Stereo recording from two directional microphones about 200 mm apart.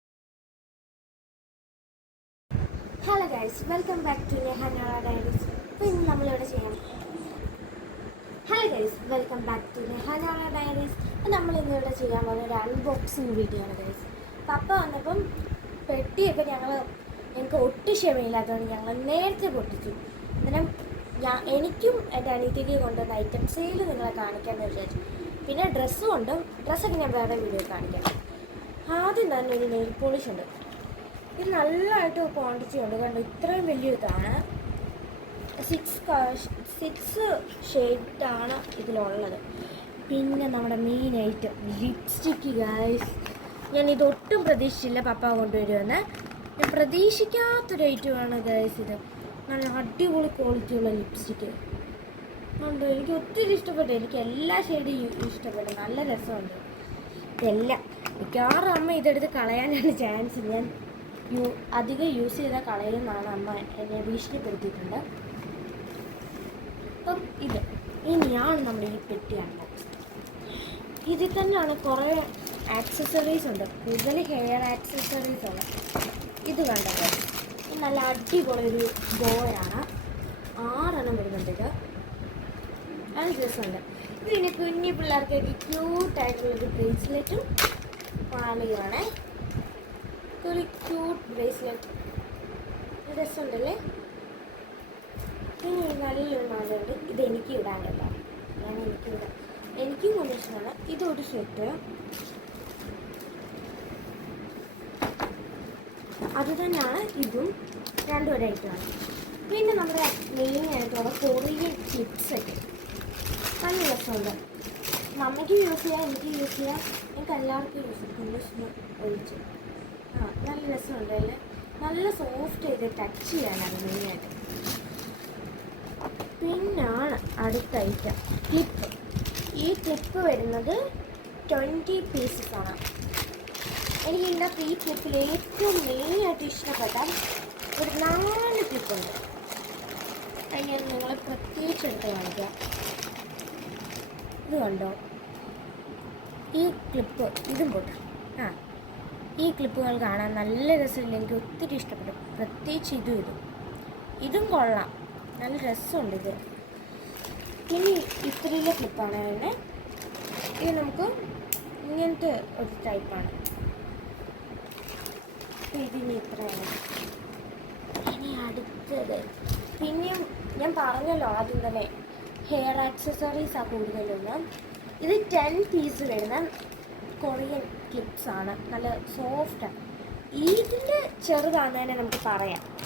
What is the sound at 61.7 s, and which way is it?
A child's voice, 25° right (ahead or behind).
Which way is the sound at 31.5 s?
40° right (ahead or behind).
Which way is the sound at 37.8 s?
30° right (ahead or behind).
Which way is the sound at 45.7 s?
55° right (ahead or behind).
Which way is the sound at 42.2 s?
25° right (ahead or behind).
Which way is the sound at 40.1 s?
30° right (ahead or behind).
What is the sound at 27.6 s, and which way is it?
Speech, 25° left (ahead or behind).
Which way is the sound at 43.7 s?
60° right (ahead or behind).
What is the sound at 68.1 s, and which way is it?
Speech, 30° right (ahead or behind).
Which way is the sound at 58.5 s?
50° right (ahead or behind).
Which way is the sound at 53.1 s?
25° right (ahead or behind).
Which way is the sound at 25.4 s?
25° right (ahead or behind).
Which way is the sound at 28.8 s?
25° right (ahead or behind).